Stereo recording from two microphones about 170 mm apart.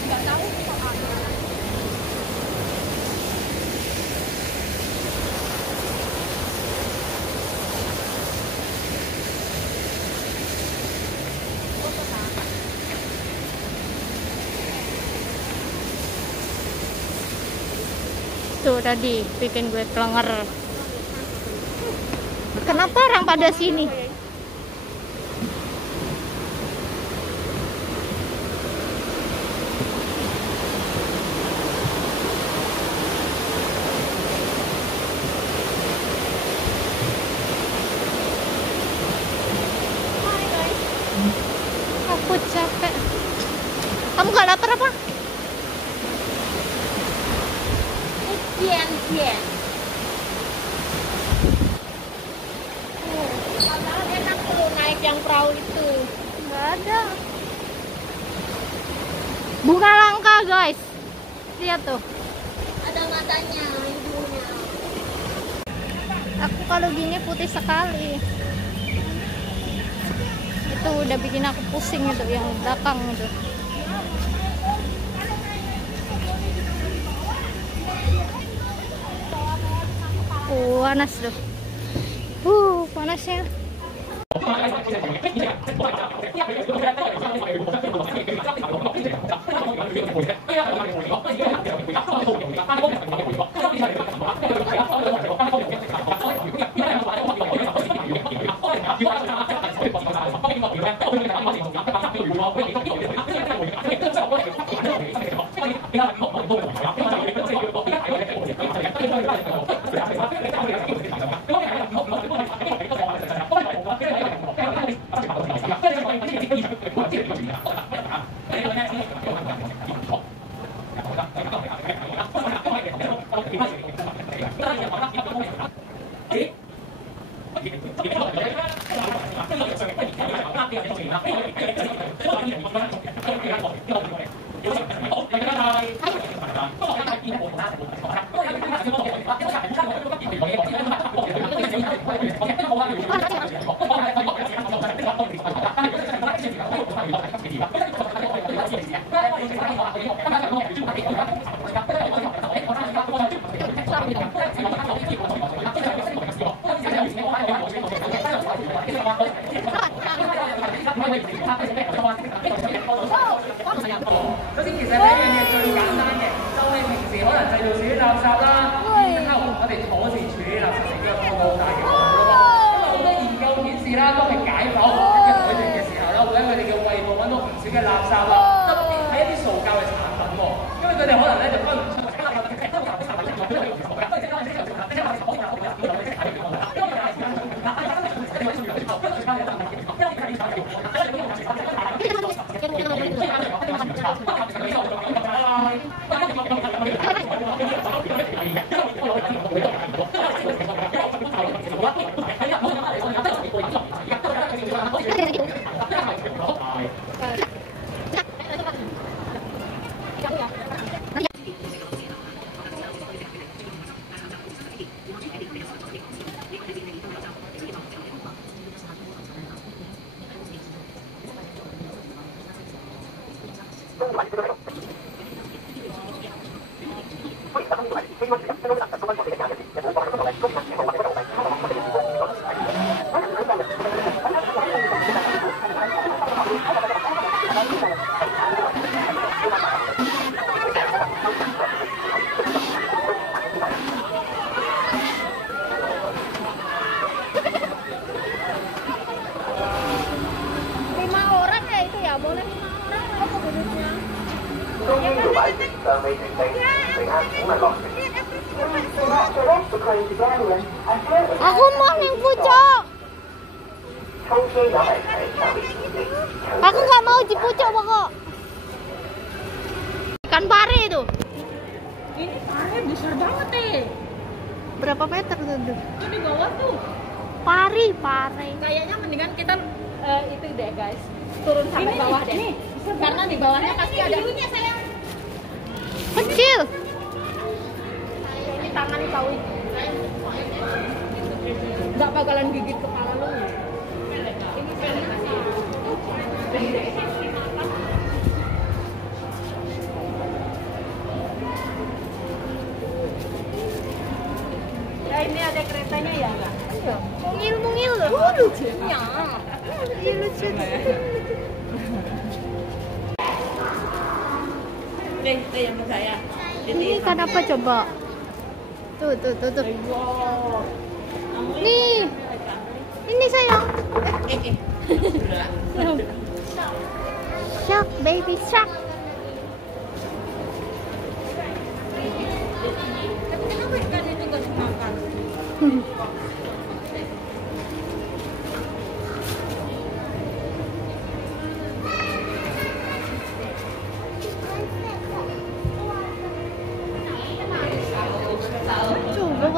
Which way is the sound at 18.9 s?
5° left (ahead or behind).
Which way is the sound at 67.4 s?
10° right (ahead or behind).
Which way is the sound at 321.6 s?
20° right (ahead or behind).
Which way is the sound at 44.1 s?
Centre (ahead or behind).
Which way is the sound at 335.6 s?
20° right (ahead or behind).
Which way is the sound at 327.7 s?
15° right (ahead or behind).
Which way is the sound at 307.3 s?
5° right (ahead or behind).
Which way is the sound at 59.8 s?
5° left (ahead or behind).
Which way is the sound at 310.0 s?
15° right (ahead or behind).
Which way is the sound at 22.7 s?
10° left (ahead or behind).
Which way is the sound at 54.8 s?
45° left (ahead or behind).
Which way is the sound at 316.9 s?
15° right (ahead or behind).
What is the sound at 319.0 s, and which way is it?
Speech, 20° right (ahead or behind).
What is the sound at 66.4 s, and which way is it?
Vehicle, 10° right (ahead or behind).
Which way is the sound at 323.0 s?
15° right (ahead or behind).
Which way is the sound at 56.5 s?
15° right (ahead or behind).